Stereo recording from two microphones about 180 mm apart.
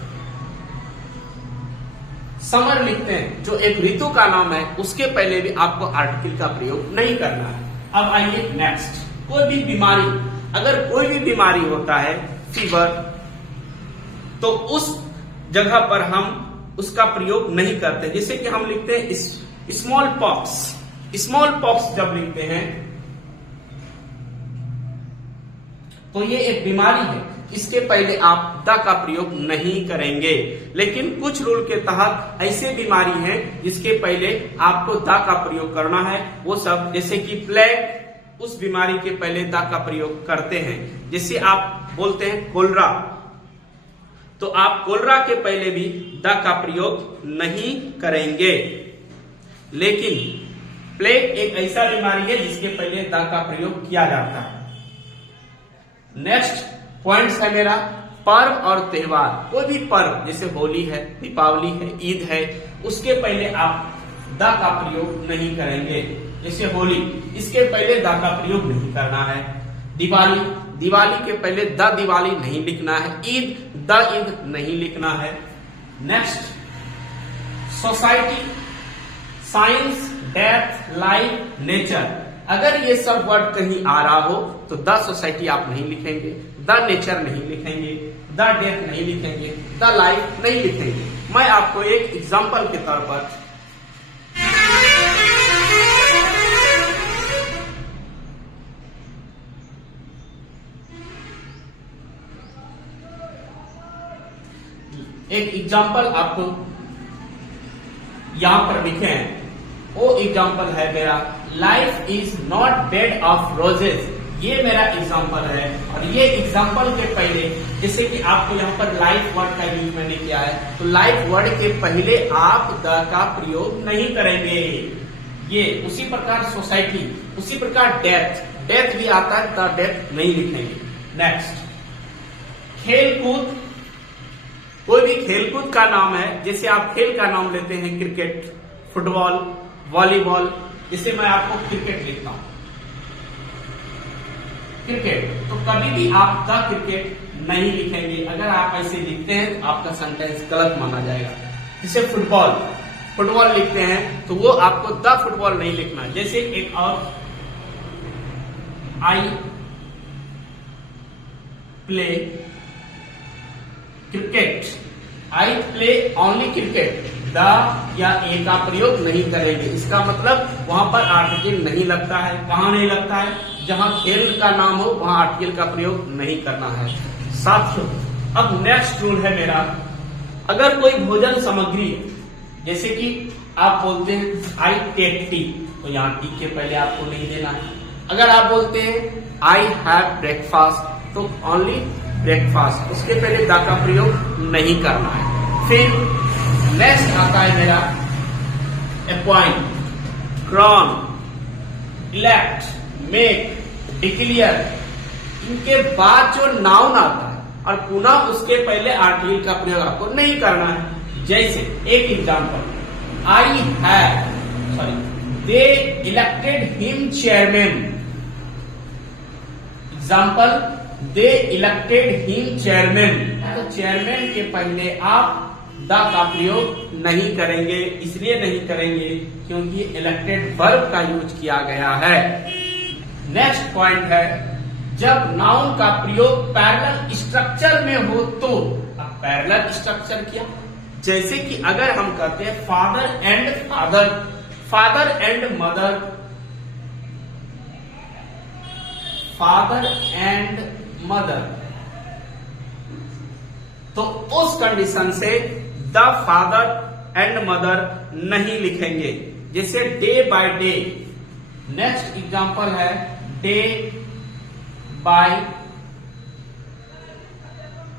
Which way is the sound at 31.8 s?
10° right (ahead or behind).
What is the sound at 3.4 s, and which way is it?
A man's voice, 20° right (ahead or behind).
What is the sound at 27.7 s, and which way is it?
Speech, 20° right (ahead or behind).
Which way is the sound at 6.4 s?
15° right (ahead or behind).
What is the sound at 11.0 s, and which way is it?
A man's voice, 10° right (ahead or behind).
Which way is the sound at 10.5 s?
20° right (ahead or behind).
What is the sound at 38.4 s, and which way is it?
A man's voice, 5° left (ahead or behind).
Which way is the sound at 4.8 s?
Centre (ahead or behind).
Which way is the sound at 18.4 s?
10° right (ahead or behind).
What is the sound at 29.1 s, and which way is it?
A man's voice, centre (ahead or behind).